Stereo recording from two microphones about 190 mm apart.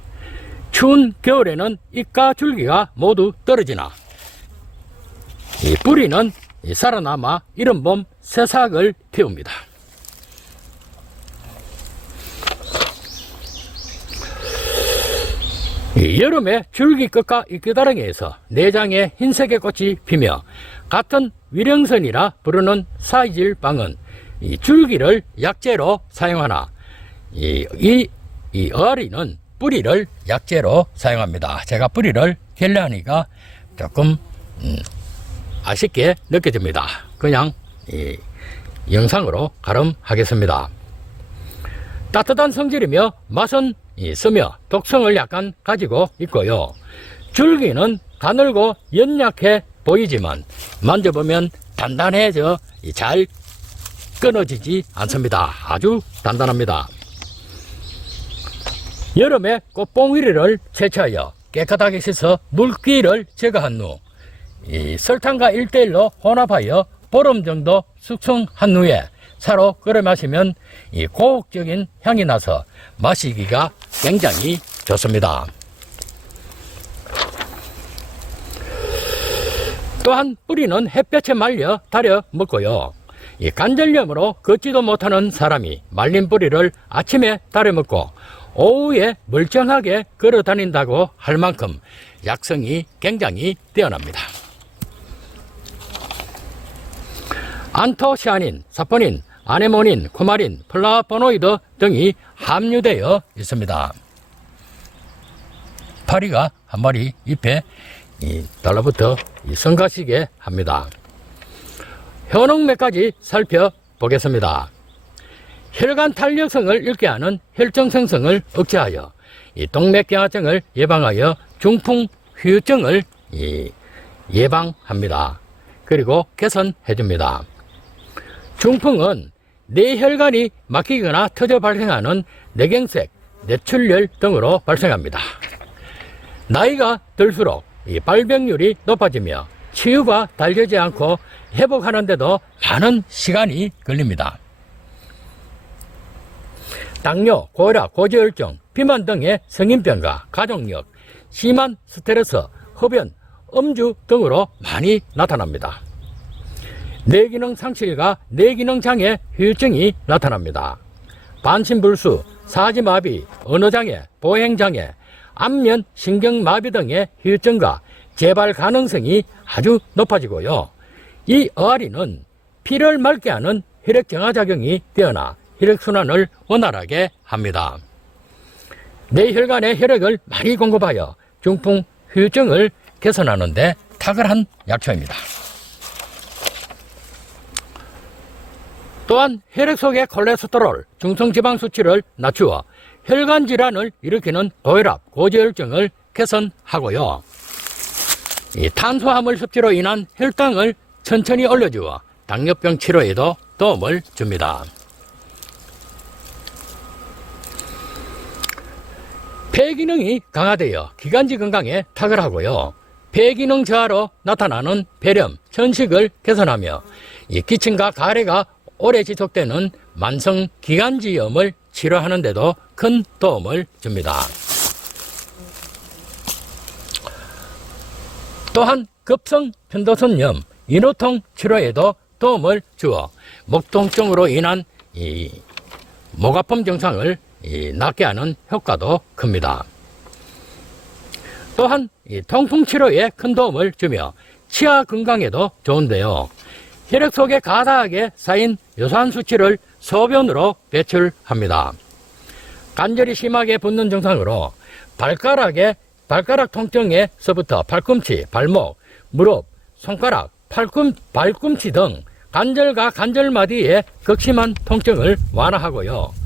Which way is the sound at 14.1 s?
5° left (ahead or behind).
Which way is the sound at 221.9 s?
Centre (ahead or behind).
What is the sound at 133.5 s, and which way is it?
A man's voice, 10° left (ahead or behind).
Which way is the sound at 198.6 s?
5° left (ahead or behind).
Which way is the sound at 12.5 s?
25° left (ahead or behind).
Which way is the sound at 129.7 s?
5° left (ahead or behind).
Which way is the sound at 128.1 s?
10° left (ahead or behind).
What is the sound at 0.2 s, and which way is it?
Speech, 10° left (ahead or behind).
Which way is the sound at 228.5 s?
Centre (ahead or behind).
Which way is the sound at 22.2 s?
10° left (ahead or behind).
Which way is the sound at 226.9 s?
Centre (ahead or behind).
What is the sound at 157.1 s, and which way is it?
Speech, 10° left (ahead or behind).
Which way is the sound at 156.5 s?
10° left (ahead or behind).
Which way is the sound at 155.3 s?
10° left (ahead or behind).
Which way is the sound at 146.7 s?
10° left (ahead or behind).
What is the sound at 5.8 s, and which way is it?
Speech, 5° left (ahead or behind).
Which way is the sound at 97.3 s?
5° left (ahead or behind).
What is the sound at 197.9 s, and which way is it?
Walk, 10° right (ahead or behind).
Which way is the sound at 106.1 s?
Centre (ahead or behind).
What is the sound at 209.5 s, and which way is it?
Speech, 5° left (ahead or behind).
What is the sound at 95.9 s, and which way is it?
Typing, 30° left (ahead or behind).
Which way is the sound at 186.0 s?
35° left (ahead or behind).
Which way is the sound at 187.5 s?
5° left (ahead or behind).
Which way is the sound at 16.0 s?
10° left (ahead or behind).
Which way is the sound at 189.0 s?
5° left (ahead or behind).